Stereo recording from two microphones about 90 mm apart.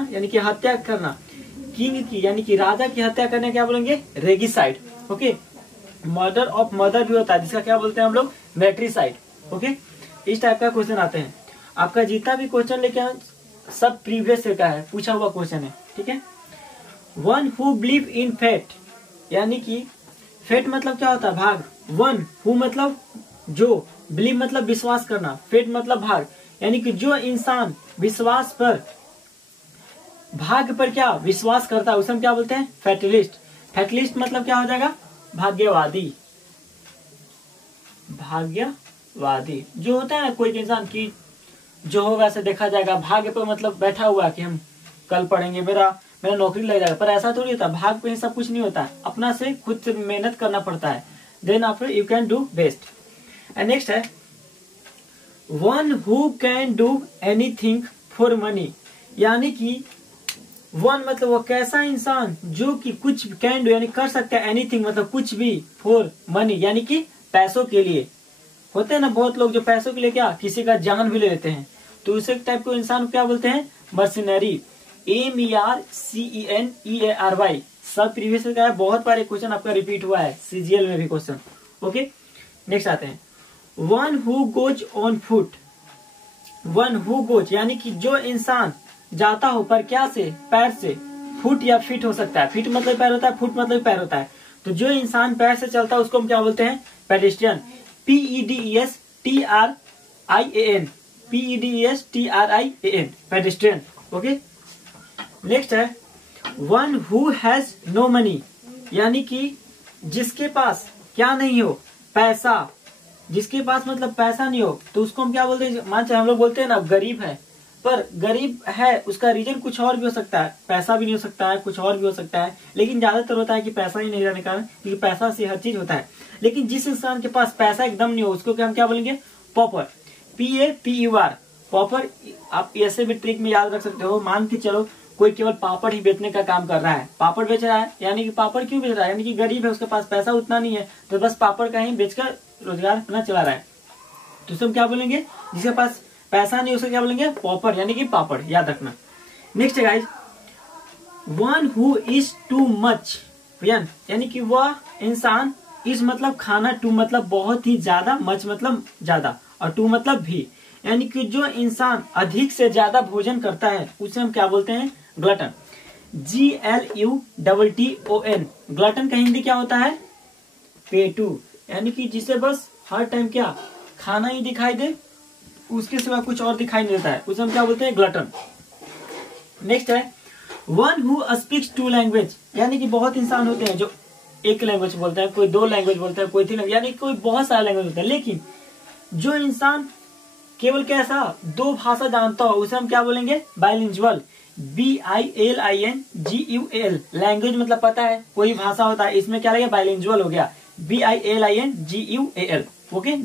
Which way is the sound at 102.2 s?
10° left (ahead or behind).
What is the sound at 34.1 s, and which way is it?
A man's voice, 5° left (ahead or behind).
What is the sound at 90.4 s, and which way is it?
Speech, 15° left (ahead or behind).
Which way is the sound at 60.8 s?
15° left (ahead or behind).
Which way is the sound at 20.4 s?
10° left (ahead or behind).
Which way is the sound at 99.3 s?
10° left (ahead or behind).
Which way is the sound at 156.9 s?
15° left (ahead or behind).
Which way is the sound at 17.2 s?
5° left (ahead or behind).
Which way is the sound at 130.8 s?
5° left (ahead or behind).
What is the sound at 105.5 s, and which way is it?
Speech, 15° left (ahead or behind).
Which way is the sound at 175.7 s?
5° left (ahead or behind).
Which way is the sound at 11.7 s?
10° left (ahead or behind).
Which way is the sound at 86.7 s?
20° left (ahead or behind).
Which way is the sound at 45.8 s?
5° left (ahead or behind).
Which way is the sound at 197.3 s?
5° left (ahead or behind).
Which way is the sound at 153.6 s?
10° left (ahead or behind).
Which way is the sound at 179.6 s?
10° left (ahead or behind).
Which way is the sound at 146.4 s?
10° left (ahead or behind).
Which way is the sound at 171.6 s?
25° right (ahead or behind).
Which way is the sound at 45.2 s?
10° right (ahead or behind).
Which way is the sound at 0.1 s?
10° left (ahead or behind).